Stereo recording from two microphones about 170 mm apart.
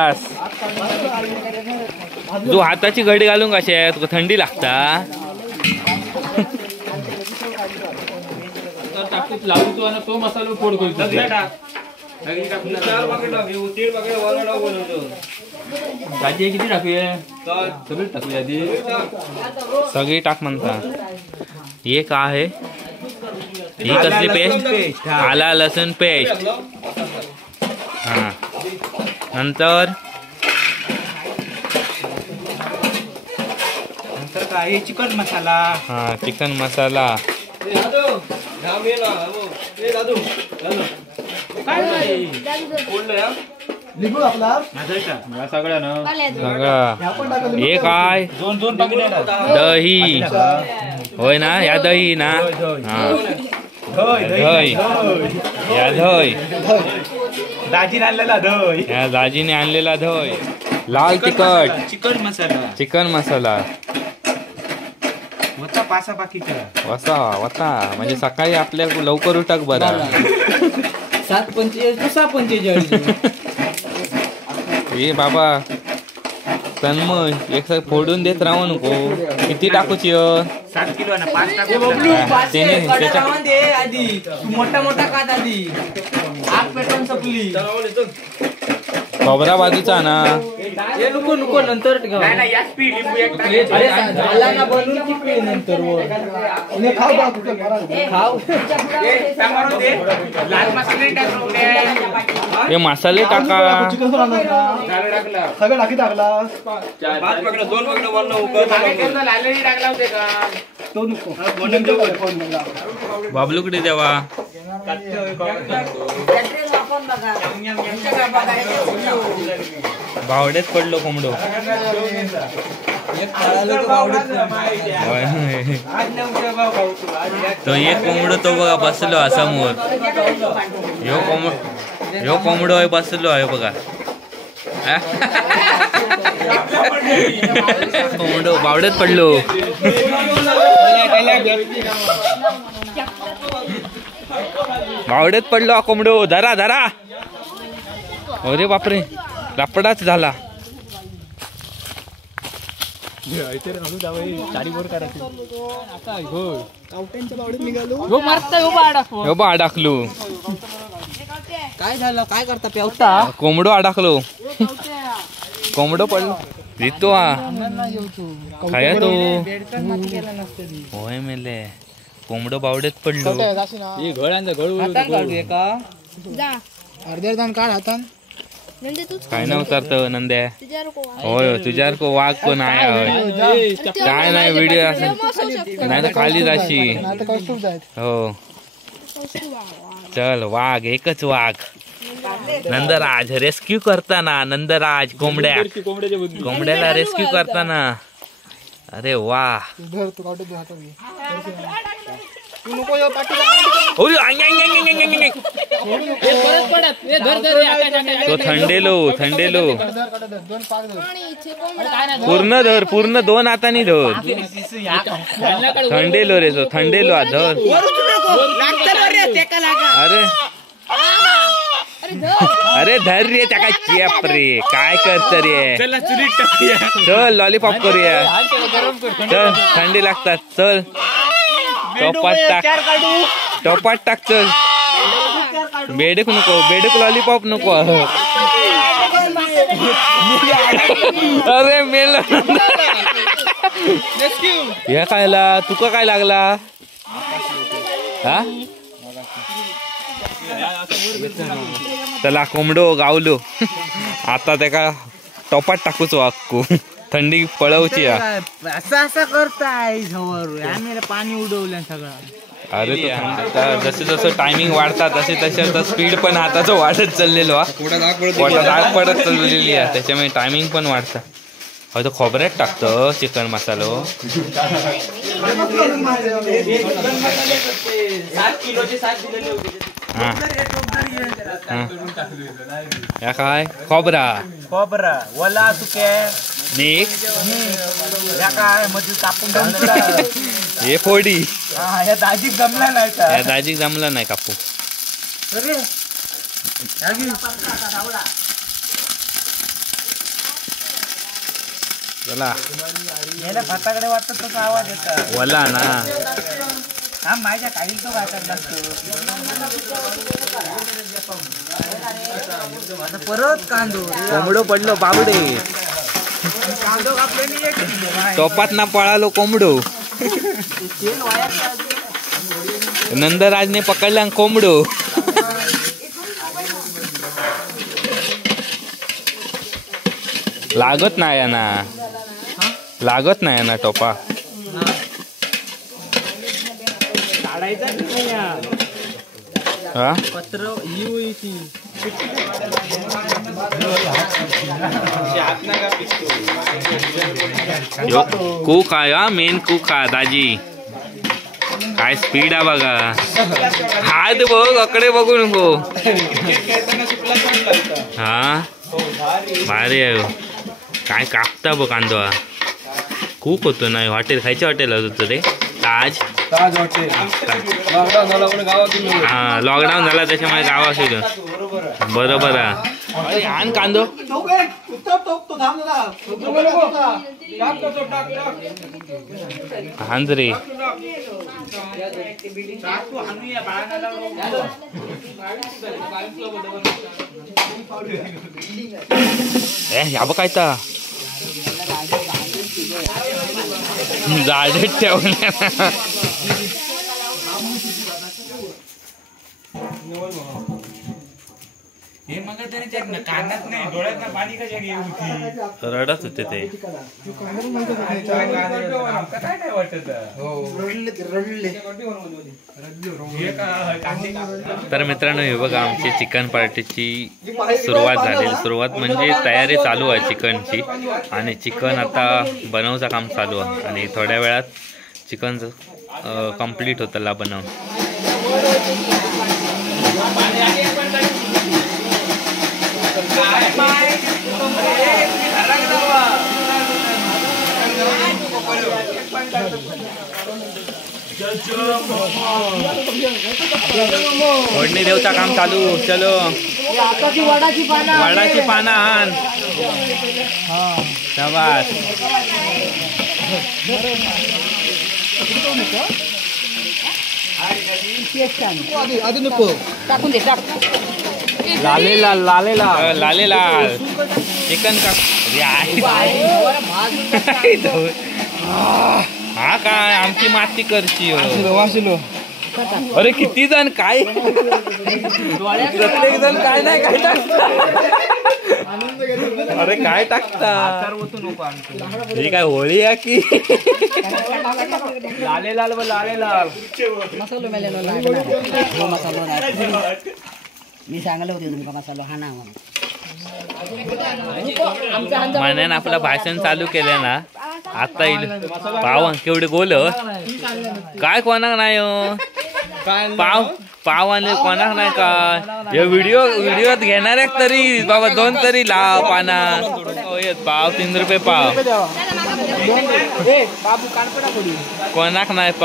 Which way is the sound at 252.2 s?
15° right (ahead or behind).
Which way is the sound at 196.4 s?
10° right (ahead or behind).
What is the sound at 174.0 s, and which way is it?
Speech, 35° left (ahead or behind).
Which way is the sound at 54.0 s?
20° right (ahead or behind).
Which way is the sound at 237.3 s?
20° right (ahead or behind).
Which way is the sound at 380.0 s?
5° right (ahead or behind).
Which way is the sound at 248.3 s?
20° right (ahead or behind).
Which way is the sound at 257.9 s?
10° right (ahead or behind).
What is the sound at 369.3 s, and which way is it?
Speech, centre (ahead or behind).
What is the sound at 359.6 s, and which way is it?
Speech, 5° right (ahead or behind).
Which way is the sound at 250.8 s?
20° right (ahead or behind).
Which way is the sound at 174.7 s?
65° right (ahead or behind).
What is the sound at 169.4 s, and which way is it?
Speech, 80° right.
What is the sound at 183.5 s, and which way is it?
Speech, 55° left (ahead or behind).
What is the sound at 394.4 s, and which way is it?
Speech, 5° right (ahead or behind).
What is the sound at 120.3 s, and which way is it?
Speech, 10° left (ahead or behind).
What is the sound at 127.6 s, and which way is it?
A man's voice, centre (ahead or behind).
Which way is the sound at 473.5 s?
5° left (ahead or behind).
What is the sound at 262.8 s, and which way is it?
A man's voice, 5° right (ahead or behind).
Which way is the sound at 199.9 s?
50° right (ahead or behind).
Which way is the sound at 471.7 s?
50° right (ahead or behind).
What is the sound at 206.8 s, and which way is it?
A man's voice, 60° left (ahead or behind).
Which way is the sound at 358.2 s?
5° right (ahead or behind).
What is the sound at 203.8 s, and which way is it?
Speech, 15° right (ahead or behind).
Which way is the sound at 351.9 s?
5° right (ahead or behind).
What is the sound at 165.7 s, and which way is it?
Speech, 15° right (ahead or behind).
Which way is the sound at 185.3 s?
65° left (ahead or behind).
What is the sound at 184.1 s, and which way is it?
Speech, 15° right (ahead or behind).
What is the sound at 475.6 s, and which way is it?
Speech, 25° right (ahead or behind).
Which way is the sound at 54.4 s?
5° right (ahead or behind).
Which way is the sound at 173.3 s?
45° right (ahead or behind).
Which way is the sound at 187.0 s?
70° right (ahead or behind).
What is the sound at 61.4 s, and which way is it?
Speech, 25° left (ahead or behind).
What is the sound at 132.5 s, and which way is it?
A man's voice, centre (ahead or behind).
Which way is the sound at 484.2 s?
45° left (ahead or behind).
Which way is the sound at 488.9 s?
30° right (ahead or behind).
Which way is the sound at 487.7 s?
65° right (ahead or behind).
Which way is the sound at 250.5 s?
35° right (ahead or behind).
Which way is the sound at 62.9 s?
25° left (ahead or behind).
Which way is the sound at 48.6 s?
30° right (ahead or behind).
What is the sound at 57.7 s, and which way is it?
A man's voice, 15° right (ahead or behind).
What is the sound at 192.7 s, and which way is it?
Speech, 10° right (ahead or behind).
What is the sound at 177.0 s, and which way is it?
Speech, 60° right (ahead or behind).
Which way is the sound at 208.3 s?
10° right (ahead or behind).